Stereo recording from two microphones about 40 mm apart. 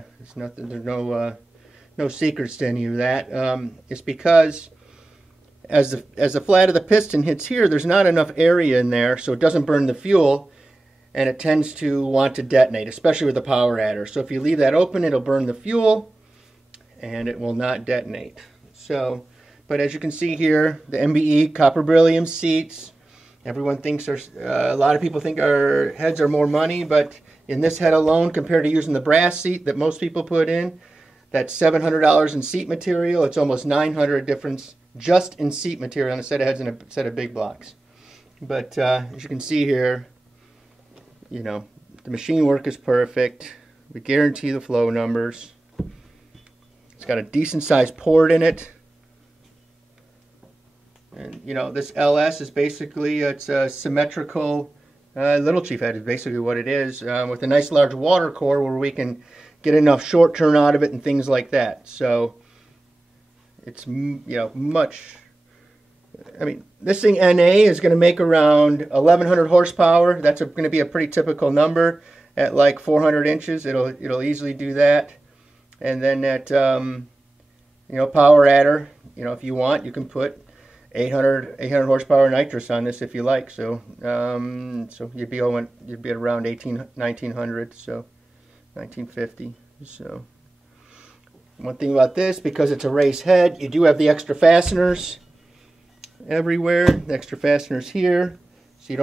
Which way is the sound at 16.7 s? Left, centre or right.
Centre.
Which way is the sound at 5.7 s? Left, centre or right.
Right.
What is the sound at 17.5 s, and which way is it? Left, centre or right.
Speech, right.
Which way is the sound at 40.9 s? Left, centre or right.
Centre.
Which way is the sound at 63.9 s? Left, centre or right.
Right.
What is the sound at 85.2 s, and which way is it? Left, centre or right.
Speech, right.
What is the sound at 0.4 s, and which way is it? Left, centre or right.
Speech, centre.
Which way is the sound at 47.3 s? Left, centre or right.
Right.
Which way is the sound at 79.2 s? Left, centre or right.
Centre.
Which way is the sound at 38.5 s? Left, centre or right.
Centre.